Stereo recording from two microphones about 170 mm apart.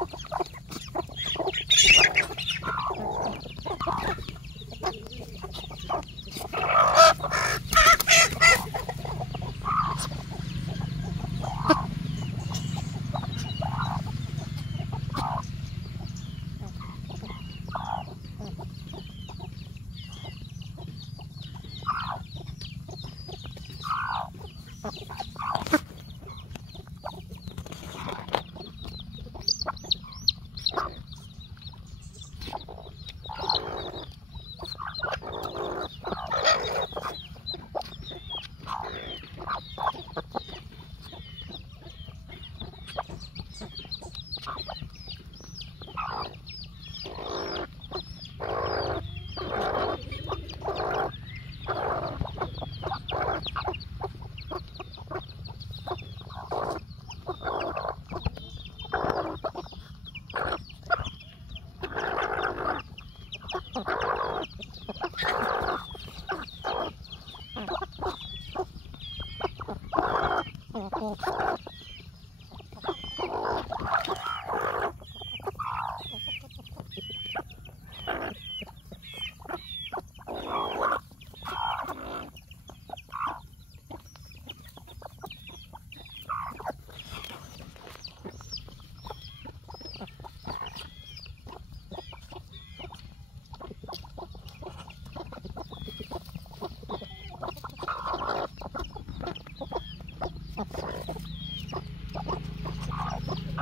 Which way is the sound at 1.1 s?
55° right (ahead or behind).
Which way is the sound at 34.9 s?
20° right (ahead or behind).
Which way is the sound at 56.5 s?
25° right (ahead or behind).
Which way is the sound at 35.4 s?
30° right (ahead or behind).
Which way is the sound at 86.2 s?
5° right (ahead or behind).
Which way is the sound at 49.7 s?
25° right (ahead or behind).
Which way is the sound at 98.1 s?
35° right (ahead or behind).